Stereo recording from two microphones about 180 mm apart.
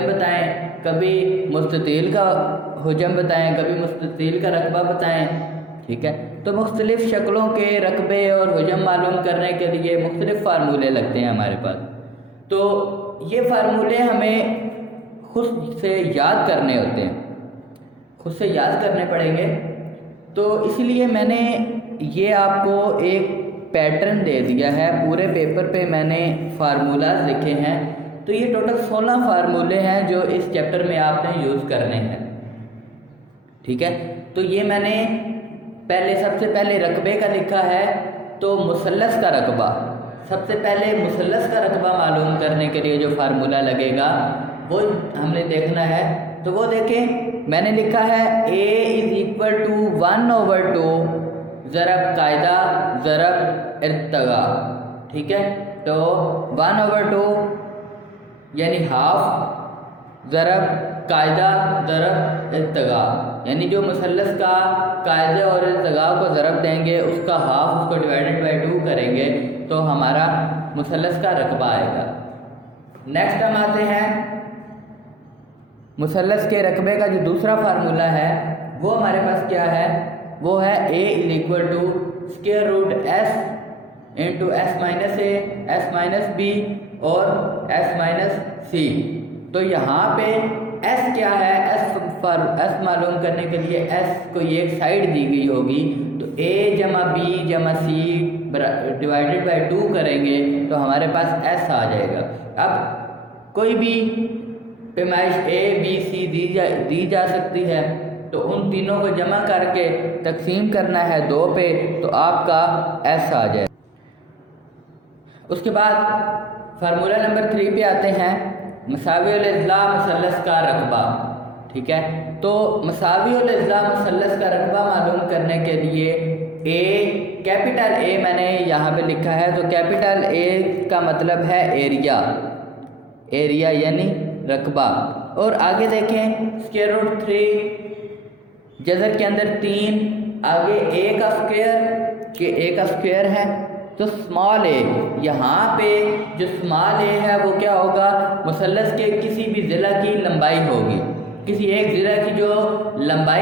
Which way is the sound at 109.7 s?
30° right (ahead or behind).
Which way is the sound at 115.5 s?
30° right (ahead or behind).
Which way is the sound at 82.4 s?
35° right (ahead or behind).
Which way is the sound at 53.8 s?
35° right (ahead or behind).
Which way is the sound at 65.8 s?
35° right (ahead or behind).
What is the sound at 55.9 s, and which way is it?
Music, 35° right (ahead or behind).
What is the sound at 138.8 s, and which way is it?
A man's voice, 30° right (ahead or behind).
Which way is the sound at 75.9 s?
20° right (ahead or behind).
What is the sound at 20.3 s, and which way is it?
A man's voice, 35° right (ahead or behind).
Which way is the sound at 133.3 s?
30° right (ahead or behind).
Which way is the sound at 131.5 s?
30° right (ahead or behind).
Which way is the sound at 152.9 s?
40° right (ahead or behind).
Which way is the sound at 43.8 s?
35° right (ahead or behind).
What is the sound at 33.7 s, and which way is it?
Speech, 30° right (ahead or behind).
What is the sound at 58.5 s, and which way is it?
Music, 40° right (ahead or behind).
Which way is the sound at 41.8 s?
40° right (ahead or behind).